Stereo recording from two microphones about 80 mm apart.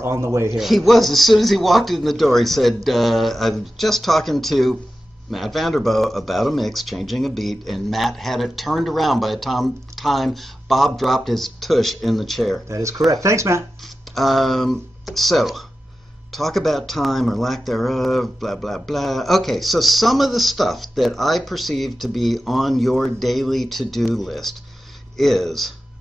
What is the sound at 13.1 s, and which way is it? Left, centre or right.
Speech, right.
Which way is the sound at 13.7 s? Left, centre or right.
Centre.